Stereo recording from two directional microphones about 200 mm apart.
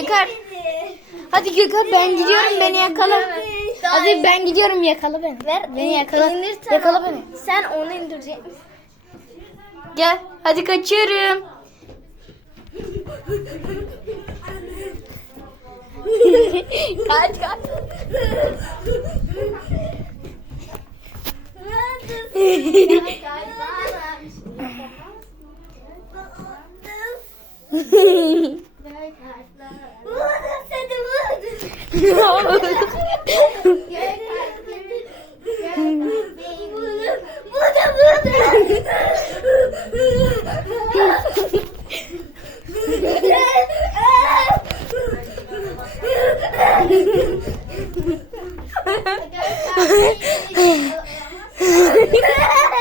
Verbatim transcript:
Yakar. Hadi Gökhan ben gidiyorum beni yakala. Hadi ben gidiyorum yakala beni. Ver beni yakala. Yakala beni. Sen onu indireceksin. Gel hadi kaçıyorum. Kaç kaç.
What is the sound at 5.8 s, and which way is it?
A child's voice, 25° left (ahead or behind).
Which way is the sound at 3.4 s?
45° left (ahead or behind).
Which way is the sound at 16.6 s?
20° left (ahead or behind).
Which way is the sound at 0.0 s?
Centre (ahead or behind).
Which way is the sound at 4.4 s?
20° left (ahead or behind).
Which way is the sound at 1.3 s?
Centre (ahead or behind).